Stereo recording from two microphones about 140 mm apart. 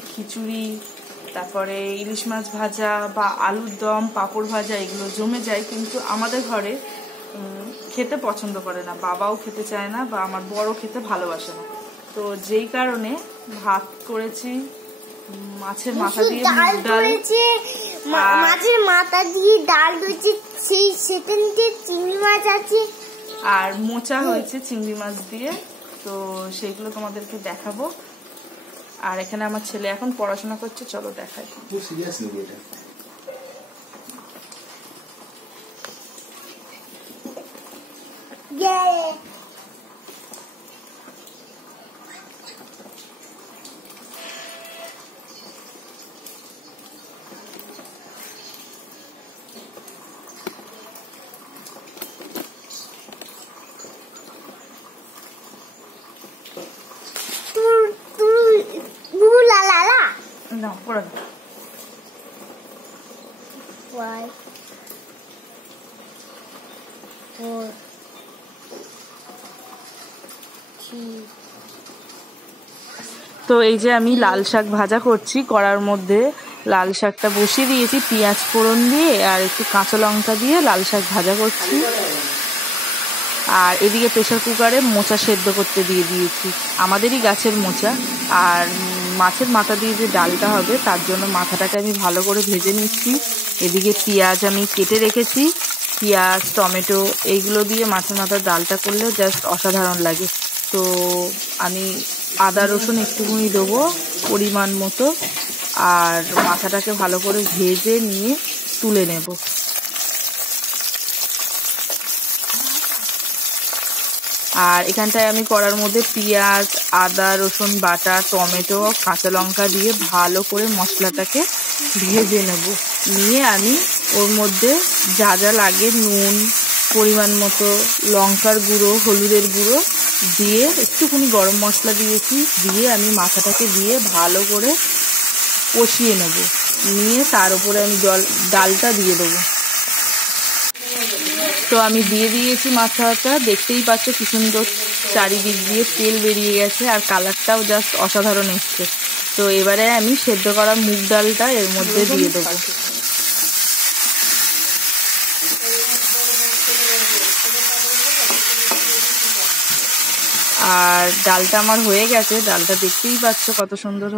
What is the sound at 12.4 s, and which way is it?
A woman's voice, centre (ahead or behind).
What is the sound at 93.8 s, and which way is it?
Speech, centre (ahead or behind).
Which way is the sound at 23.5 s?
Centre (ahead or behind).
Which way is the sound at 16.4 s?
25° right (ahead or behind).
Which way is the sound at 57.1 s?
15° right (ahead or behind).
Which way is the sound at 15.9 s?
Centre (ahead or behind).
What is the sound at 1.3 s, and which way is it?
A woman's voice, 5° left (ahead or behind).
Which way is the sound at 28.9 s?
Centre (ahead or behind).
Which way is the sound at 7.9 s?
Centre (ahead or behind).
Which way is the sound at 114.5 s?
Centre (ahead or behind).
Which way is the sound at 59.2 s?
15° right (ahead or behind).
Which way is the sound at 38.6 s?
15° right (ahead or behind).